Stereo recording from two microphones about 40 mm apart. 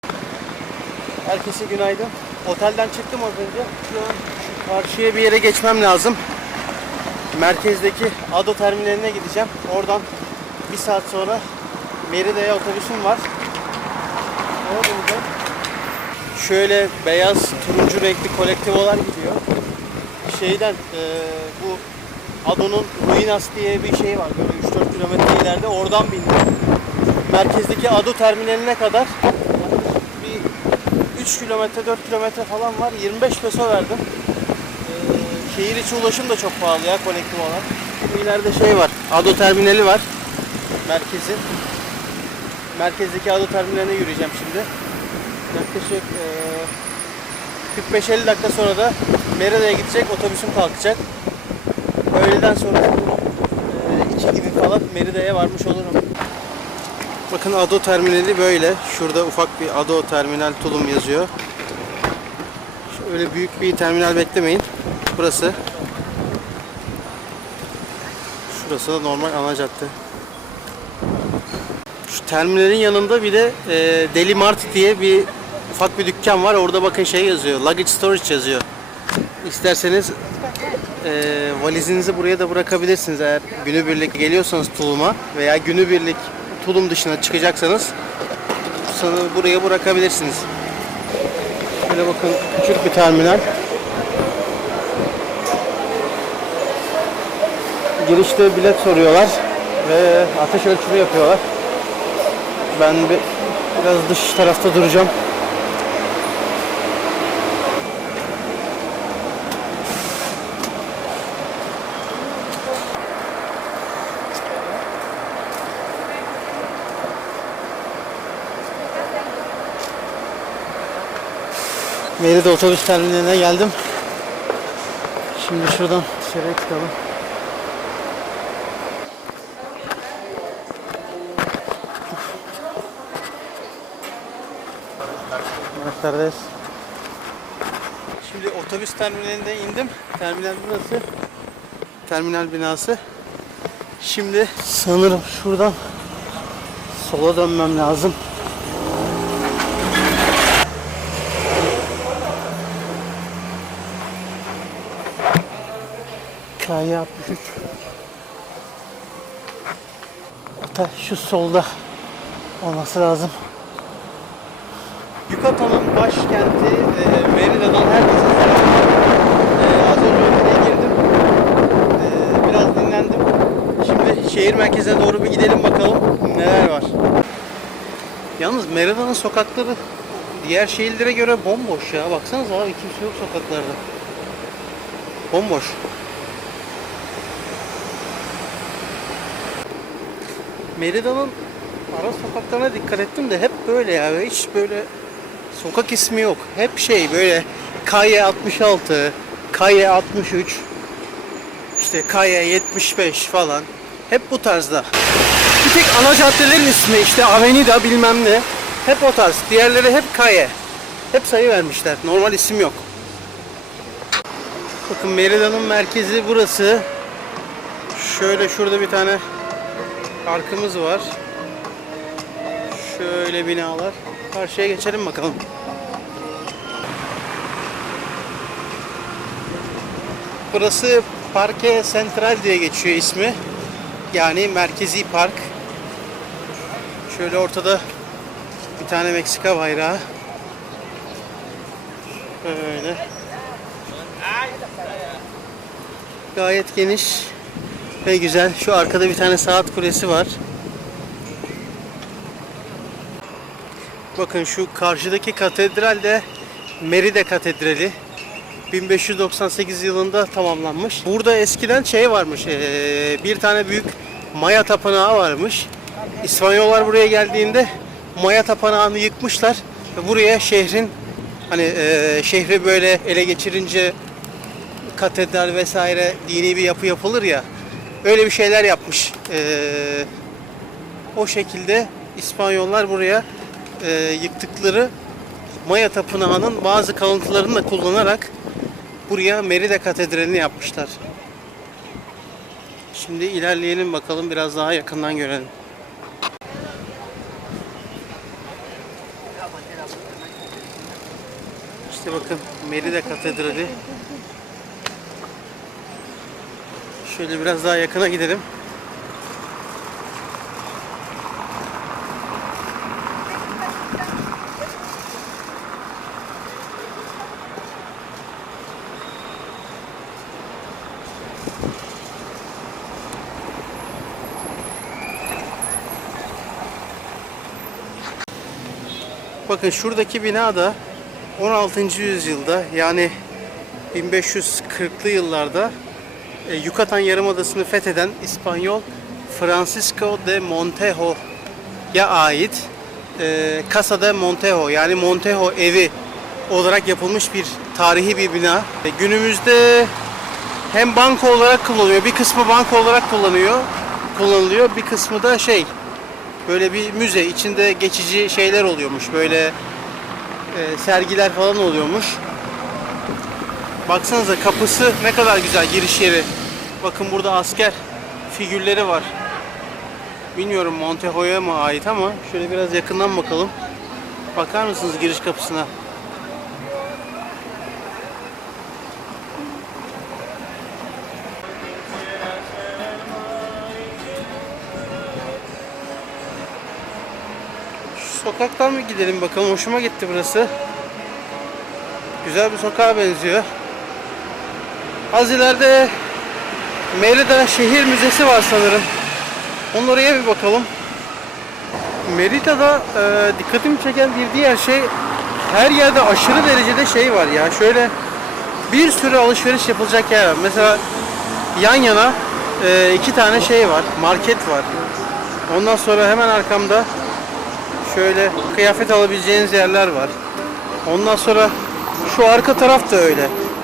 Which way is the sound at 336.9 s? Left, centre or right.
Right.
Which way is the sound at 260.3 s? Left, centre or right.
Right.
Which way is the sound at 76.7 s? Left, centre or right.
Right.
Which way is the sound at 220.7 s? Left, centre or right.
Right.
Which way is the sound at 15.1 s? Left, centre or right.
Right.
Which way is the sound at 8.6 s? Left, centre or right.
Right.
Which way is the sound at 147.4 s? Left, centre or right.
Centre.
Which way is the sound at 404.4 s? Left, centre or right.
Right.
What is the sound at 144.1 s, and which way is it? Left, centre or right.
Speech, centre.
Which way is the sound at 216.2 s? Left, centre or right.
Right.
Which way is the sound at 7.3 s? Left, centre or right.
Right.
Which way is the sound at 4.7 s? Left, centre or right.
Right.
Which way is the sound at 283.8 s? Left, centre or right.
Centre.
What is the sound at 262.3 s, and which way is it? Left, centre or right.
Speech, right.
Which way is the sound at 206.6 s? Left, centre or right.
Right.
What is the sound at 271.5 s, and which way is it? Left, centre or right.
Speech, right.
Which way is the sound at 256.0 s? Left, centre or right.
Centre.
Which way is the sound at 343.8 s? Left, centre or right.
Right.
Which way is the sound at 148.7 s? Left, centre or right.
Right.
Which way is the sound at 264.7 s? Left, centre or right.
Right.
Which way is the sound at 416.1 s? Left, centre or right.
Right.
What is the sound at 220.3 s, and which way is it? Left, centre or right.
Speech, right.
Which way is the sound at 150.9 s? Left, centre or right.
Right.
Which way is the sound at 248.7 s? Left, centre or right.
Right.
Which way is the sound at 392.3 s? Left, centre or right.
Centre.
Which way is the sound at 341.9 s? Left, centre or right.
Right.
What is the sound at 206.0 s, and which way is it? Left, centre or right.
Speech, right.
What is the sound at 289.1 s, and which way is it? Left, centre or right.
Speech, right.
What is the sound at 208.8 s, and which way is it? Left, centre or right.
Speech, right.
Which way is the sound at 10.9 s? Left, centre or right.
Right.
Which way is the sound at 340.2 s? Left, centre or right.
Centre.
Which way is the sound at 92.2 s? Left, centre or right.
Centre.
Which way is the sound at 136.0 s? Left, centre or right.
Centre.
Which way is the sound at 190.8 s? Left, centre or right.
Right.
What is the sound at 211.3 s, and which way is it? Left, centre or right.
Speech, right.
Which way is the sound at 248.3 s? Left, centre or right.
Right.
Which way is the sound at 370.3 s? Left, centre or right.
Right.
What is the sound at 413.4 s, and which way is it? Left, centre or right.
Speech, right.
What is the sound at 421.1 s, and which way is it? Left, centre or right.
Speech, right.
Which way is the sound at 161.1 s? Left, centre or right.
Centre.